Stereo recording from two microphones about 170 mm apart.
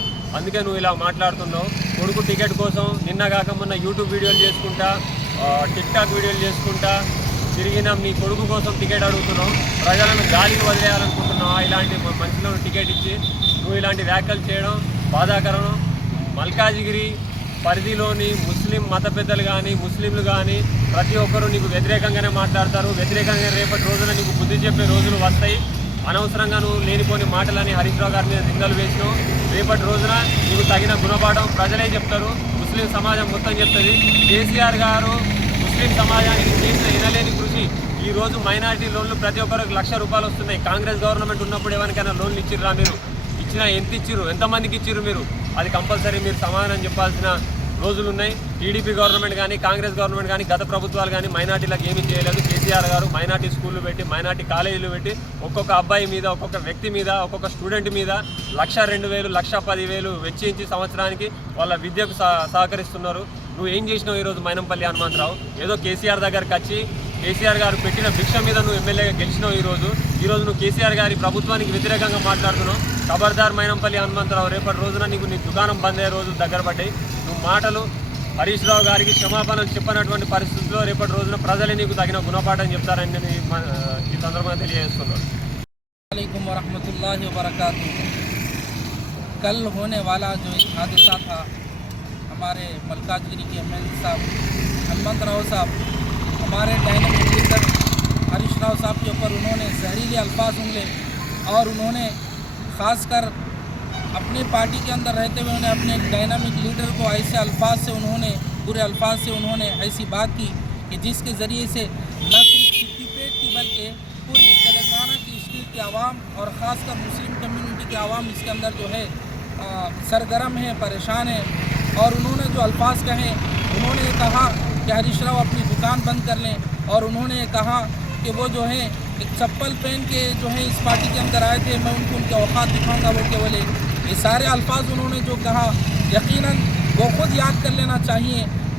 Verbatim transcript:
అందుకే నువ్వు ఇలా మాట్లాడుతున్నావు. కొడుకు టికెట్ కోసం నిన్న కాక మొన్న యూట్యూబ్ వీడియోలు చేసుకుంటా, టిక్ టాక్ వీడియోలు చేసుకుంటా తిరిగిన నీ కొడుకు కోసం టికెట్ అడుగుతున్నావు. ప్రజలను గాలికి వదిలేయాలనుకుంటున్నావు. ఇలాంటి మనుషులను టికెట్ ఇచ్చి నువ్వు ఇలాంటి వ్యాఖ్యలు చేయడం బాధాకరం. మల్కాజిగిరి పరిధిలోని ముస్లిం మత పెద్దలు కానీ ముస్లింలు కానీ ప్రతి ఒక్కరూ నీకు వ్యతిరేకంగానే మాట్లాడతారు. వ్యతిరేకంగా రేపటి రోజున నీకు బుద్ధి చెప్పే రోజులు వస్తాయి. అనవసరంగా నువ్వు లేనిపోని మాటలని హరీష్ రావు గారి మీద నిందలు వేసినావు. రేపటి రోజున నీకు తగిన గుణపాఠం ప్రజలే చెప్తారు, ముస్లిం సమాజం మొత్తం చెప్తుంది. కేసీఆర్ గారు ముస్లిం సమాజానికి చేసిన ఎనలేని కృషి. ఈరోజు మైనారిటీ లోన్లు ప్రతి ఒక్కరికి లక్ష రూపాయలు వస్తున్నాయి. కాంగ్రెస్ గవర్నమెంట్ ఉన్నప్పుడు ఎవరికైనా లోన్లు ఇచ్చిర్రా? మీరు ఇచ్చినా ఎంత ఇచ్చిర్రు? ఎంతమందికి ఇచ్చిర్రు? మీరు అది కంపల్సరీ మీరు సమాధానం చెప్పాల్సిన రోజులు ఉన్నాయి. టీడీపీ గవర్నమెంట్ కానీ కాంగ్రెస్ గవర్నమెంట్ కానీ గత ప్రభుత్వాలు కానీ మైనార్టీలకు ఏమీ చేయలేదు. కేసీఆర్ గారు మైనార్టీ స్కూళ్ళు పెట్టి మైనార్టీ కాలేజీలు పెట్టి ఒక్కొక్క అబ్బాయి మీద ఒక్కొక్క వ్యక్తి మీద ఒక్కొక్క స్టూడెంట్ మీద లక్ష రెండు వేలు లక్ష పదివేలు వెచ్చించి సంవత్సరానికి వాళ్ళ విద్యకు సహకరిస్తున్నారు. నువ్వు ఏం చేసినావు ఈరోజు మైనంపల్లి హనుమంతరావు? ఏదో కేసీఆర్ దగ్గరకు వచ్చి కేసీఆర్ గారు పెట్టిన భిక్ష మీద నువ్వు ఎమ్మెల్యేగా గెలిచినావు. ఈరోజు ఈరోజు నువ్వు కేసీఆర్ గారి ప్రభుత్వానికి వ్యతిరేకంగా మాట్లాడుతున్నావు. ఖబర్దార్ మైనంపల్లి హనుమంతరావు, రేపటి రోజున నీకు నీ దుకాణం బంద్ అయ్యే రోజులు దగ్గర పడ్డాయి. నువ్వు మాటలు హరీష్ రావు గారికి క్షమాపణలు చెప్పనటువంటి పరిస్థితుల్లో రేపటి రోజున ప్రజలే నీకు తగిన గుణపాఠం చెప్తారని నేను ఈ సందర్భంగా తెలియజేస్తున్నాను. అస్సలాము వరహమతుల్లాహి వబరకాతుహు. कल होने वाला जो एक हादसा था, हमारे मल्काजगिरी के एम एल ए साहब हनुमंतराव साहब हमारे डायनेमिक लीडर हरीश राव साहब के ऊपर उन्होंने जहरीले अल्फाज उंगले और उन्होंने ख़ासकर अपनी पार्टी के अंदर रहते हुए उन्हें अपने डायनामिक लीडर को ऐसे अल्फाज से उन्होंने बुरे अल्फाज से उन्होंने ऐसी बात की कि जिसके ज़रिए से न सिर्फ सिद्दीपेट की बल्कि पूरी तेलंगाना की स्टेट की आवाम और ख़ासकर मुस्लिम कम्युनिटी की आवाम इसके अंदर जो है आ, सरगर्म है, परेशान है। और उन्होंने जो अल्फाज कहे, उन्होंने ये कहा कि हरीश राव अपनी दुकान बंद कर लें, और उन्होंने ये कहा कि वो जो है एक चप्पल पहन के जो है इस पार्टी के अंदर आए थे, मैं उनको उनके औकात दिखाऊंगा वो केवल। ये सारे अल्फाज उन्होंने जो कहा, यकीनन वो खुद याद कर लेना चाहिए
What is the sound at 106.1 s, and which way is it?
Speech, centre (ahead or behind).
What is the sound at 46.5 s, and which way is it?
Speech, 5° right (ahead or behind).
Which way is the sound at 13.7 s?
10° right (ahead or behind).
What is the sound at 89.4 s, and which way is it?
Speech, centre (ahead or behind).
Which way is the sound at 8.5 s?
10° right (ahead or behind).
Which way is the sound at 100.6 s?
90° left.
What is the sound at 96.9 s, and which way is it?
Vehicle, 50° left (ahead or behind).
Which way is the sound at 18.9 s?
10° right (ahead or behind).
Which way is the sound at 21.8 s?
10° right (ahead or behind).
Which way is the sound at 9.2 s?
55° left (ahead or behind).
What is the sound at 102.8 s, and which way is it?
Speech, centre (ahead or behind).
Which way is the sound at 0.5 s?
10° right (ahead or behind).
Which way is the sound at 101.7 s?
45° left (ahead or behind).